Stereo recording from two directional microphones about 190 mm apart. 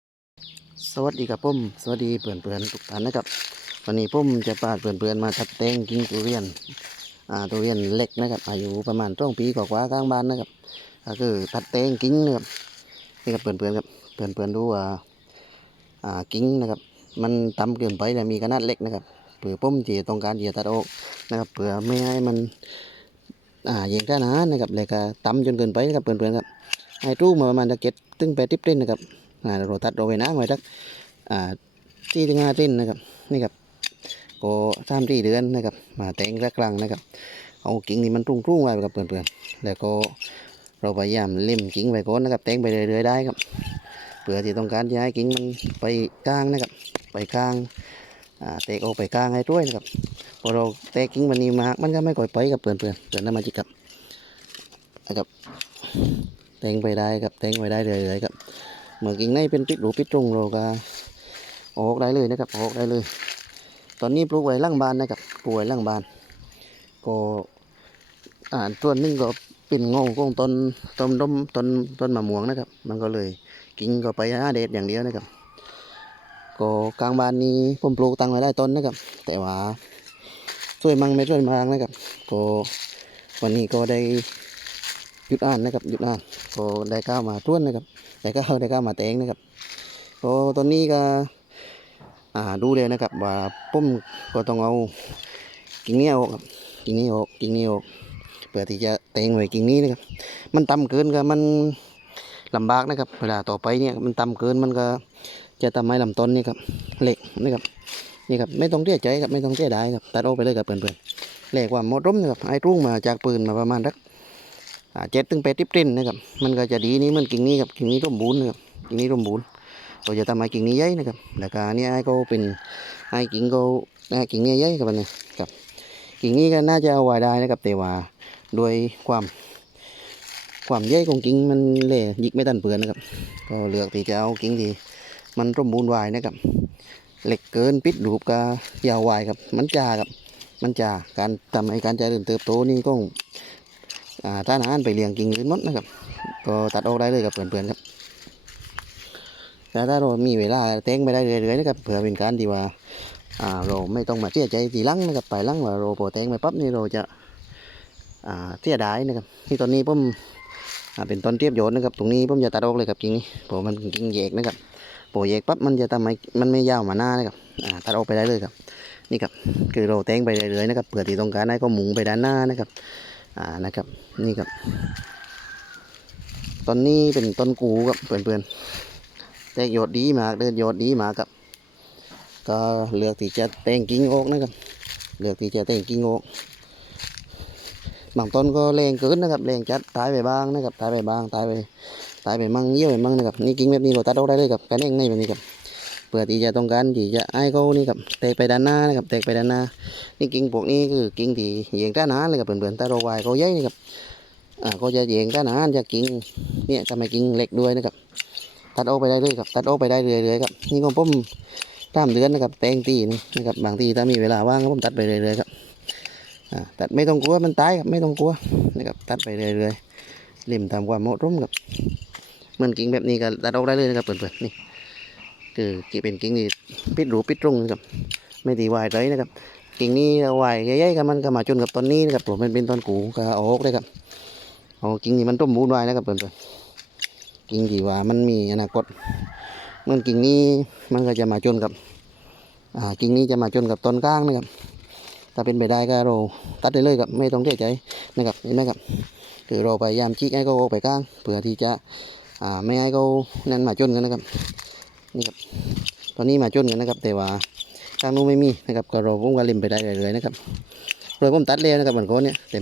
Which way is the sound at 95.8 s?
35° right (ahead or behind).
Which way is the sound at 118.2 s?
20° right (ahead or behind).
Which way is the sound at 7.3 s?
25° right (ahead or behind).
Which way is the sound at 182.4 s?
30° right (ahead or behind).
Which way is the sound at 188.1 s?
30° right (ahead or behind).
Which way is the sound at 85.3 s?
30° right (ahead or behind).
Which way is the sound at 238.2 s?
60° right (ahead or behind).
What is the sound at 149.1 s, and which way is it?
Speech, 25° right (ahead or behind).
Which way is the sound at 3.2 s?
55° left (ahead or behind).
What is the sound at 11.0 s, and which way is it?
Speech, 15° right (ahead or behind).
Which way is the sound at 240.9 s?
40° right (ahead or behind).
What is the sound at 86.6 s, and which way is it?
Speech, 20° right (ahead or behind).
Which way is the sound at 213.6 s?
45° right (ahead or behind).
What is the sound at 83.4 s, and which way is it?
Speech, 35° right (ahead or behind).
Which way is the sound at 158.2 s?
5° right (ahead or behind).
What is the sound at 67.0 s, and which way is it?
Speech, 35° right (ahead or behind).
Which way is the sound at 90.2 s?
35° right (ahead or behind).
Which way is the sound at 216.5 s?
45° right (ahead or behind).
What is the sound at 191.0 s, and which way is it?
Speech, 30° right (ahead or behind).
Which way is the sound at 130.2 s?
55° left (ahead or behind).